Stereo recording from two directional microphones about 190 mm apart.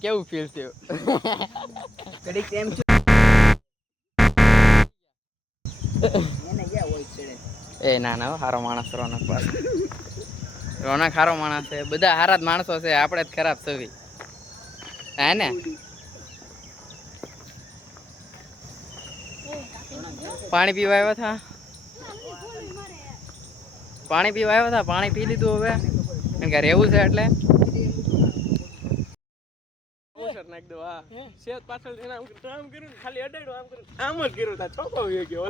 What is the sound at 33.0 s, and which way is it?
Speech, 10° left (ahead or behind).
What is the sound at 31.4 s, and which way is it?
Speech, centre (ahead or behind).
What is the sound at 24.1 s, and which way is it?
Speech, 5° left (ahead or behind).